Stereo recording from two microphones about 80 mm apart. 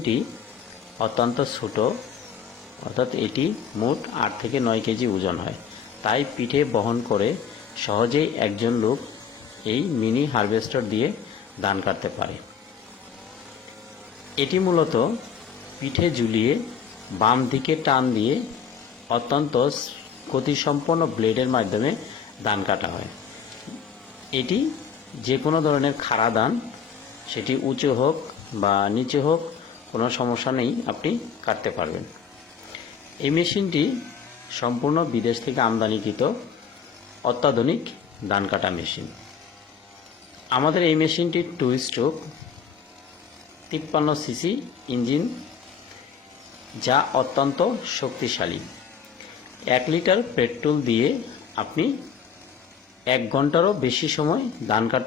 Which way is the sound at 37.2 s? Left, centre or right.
Left.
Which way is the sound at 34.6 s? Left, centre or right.
Left.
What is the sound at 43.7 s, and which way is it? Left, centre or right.
A man's voice, left.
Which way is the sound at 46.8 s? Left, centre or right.
Left.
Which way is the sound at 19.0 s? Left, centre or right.
Left.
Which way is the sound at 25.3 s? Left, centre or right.
Left.